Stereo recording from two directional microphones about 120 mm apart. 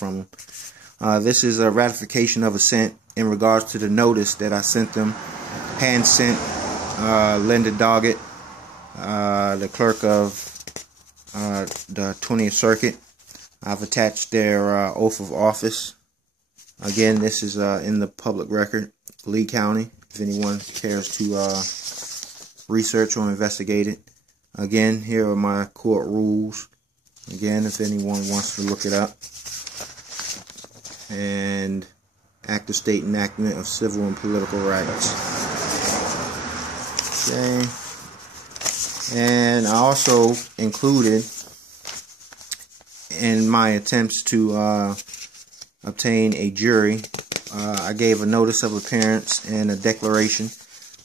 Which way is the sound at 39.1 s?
35° right (ahead or behind).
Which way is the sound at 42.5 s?
20° right (ahead or behind).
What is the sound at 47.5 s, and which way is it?
Speech, 25° right (ahead or behind).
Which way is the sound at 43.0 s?
20° right (ahead or behind).